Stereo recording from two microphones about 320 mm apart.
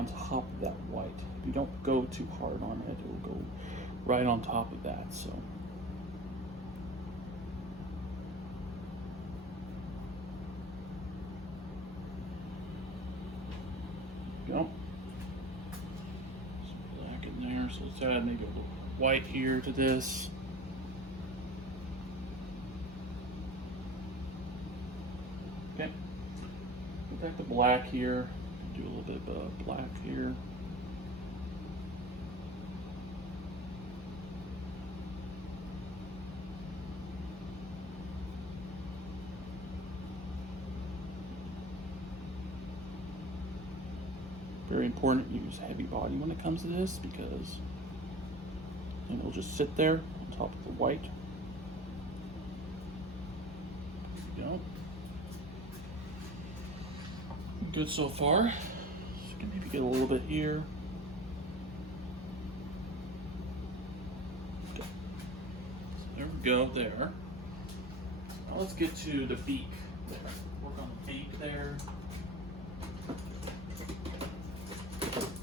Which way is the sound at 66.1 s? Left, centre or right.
Right.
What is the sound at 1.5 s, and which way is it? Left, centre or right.
Speech, right.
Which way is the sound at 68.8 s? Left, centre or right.
Right.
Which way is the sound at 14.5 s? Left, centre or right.
Right.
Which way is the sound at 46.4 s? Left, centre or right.
Right.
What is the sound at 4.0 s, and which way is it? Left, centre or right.
Speech, right.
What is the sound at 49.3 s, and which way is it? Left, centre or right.
Speech, right.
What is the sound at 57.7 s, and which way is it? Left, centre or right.
Speech, centre.